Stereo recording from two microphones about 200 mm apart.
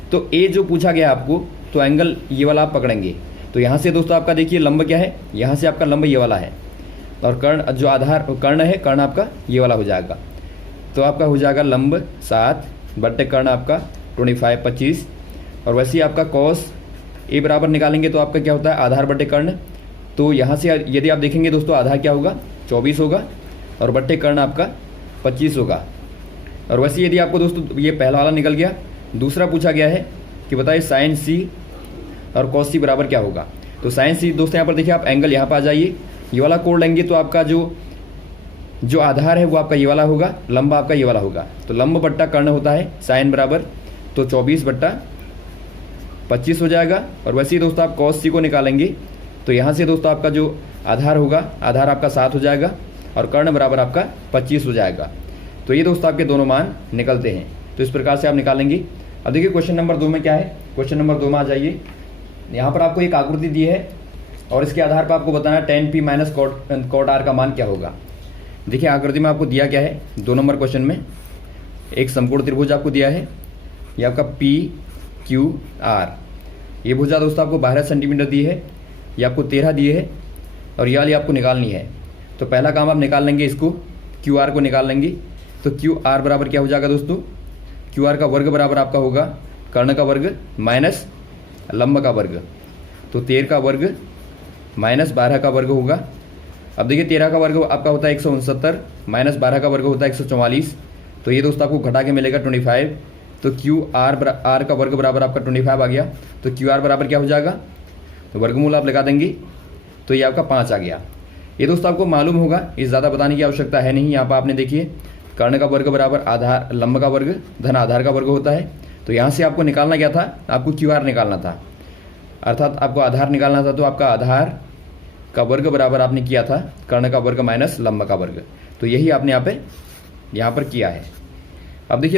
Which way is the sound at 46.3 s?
45° left (ahead or behind).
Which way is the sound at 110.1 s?
45° left (ahead or behind).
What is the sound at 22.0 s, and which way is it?
A man's voice, 45° left (ahead or behind).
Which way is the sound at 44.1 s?
45° left (ahead or behind).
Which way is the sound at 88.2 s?
45° left (ahead or behind).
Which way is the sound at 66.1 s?
45° left (ahead or behind).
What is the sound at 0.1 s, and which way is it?
Speech, 45° left (ahead or behind).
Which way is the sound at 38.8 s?
45° left (ahead or behind).